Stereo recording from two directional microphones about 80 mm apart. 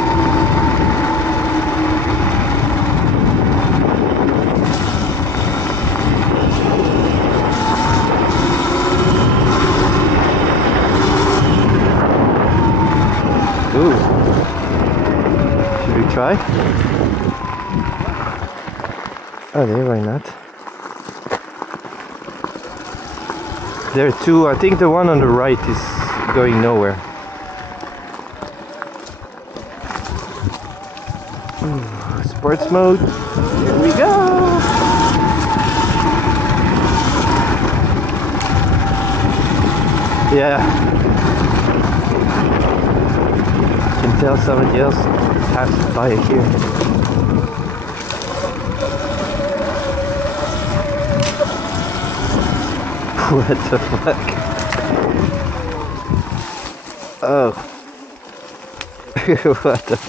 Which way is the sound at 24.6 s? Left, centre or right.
Left.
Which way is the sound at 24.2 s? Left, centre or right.
Centre.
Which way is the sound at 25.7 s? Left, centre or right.
Left.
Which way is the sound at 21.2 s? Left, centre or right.
Left.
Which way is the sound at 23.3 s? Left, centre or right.
Left.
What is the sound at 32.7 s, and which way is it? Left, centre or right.
Speech, left.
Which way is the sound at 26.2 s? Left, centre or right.
Left.